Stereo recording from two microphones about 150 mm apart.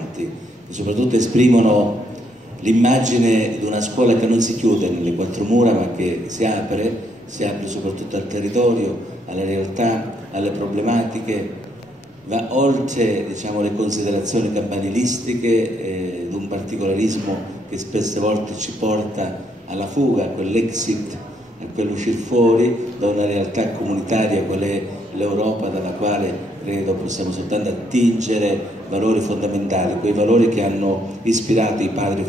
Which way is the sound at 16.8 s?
55° right (ahead or behind).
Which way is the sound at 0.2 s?
50° right (ahead or behind).